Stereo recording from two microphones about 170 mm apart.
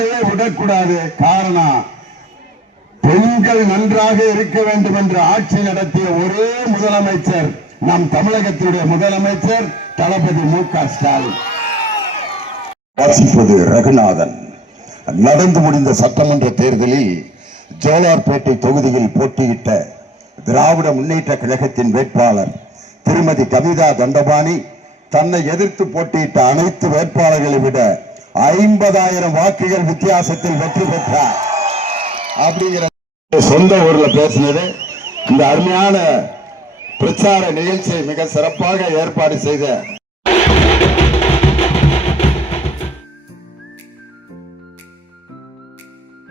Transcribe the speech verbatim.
விடக்கூடாது. காரணம், பெண்கள் நன்றாக இருக்க வேண்டும் என்று ஆட்சி நடத்திய ஒரே முதலமைச்சர் நம் தமிழகத்தினுடைய முதலமைச்சர் தளபதி மு க ஸ்டாலின். வாசிப்பது ரகுநாதன். நடந்து முடிந்த சட்டமன்ற தேர்தலில் ஜோலார்பேட்டை தொகுதியில் போட்டியிட்ட திராவிட முன்னேற்ற கழகத்தின் வேட்பாளர் திருமதி கவிதா தண்டபாணி தன்னை எதிர்த்து போட்டியிட்ட அனைத்து வேட்பாளர்களை விட ஐம்பதாயிரம் வாக்குகள் வித்தியாசத்தில் வெற்றி பெற்றார். அப்படிங்கிற சொந்த ஊர்ல பேசினது. இந்த அருமையான பிரச்சார நிகழ்ச்சியை மிக சிறப்பாக ஏற்பாடு செய்த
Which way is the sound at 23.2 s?
40° right (ahead or behind).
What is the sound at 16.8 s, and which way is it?
A man's voice, 45° right (ahead or behind).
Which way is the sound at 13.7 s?
45° right (ahead or behind).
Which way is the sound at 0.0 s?
45° right (ahead or behind).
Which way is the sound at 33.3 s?
15° right (ahead or behind).